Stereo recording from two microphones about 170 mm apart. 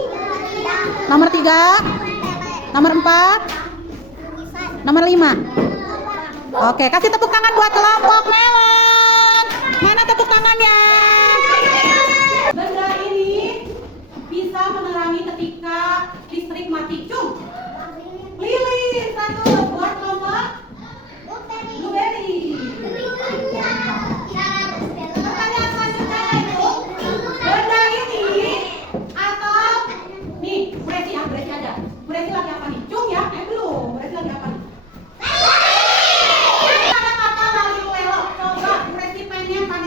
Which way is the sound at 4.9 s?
20° left (ahead or behind).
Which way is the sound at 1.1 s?
20° left (ahead or behind).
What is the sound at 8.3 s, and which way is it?
Child singing, 35° left (ahead or behind).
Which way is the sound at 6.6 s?
20° left (ahead or behind).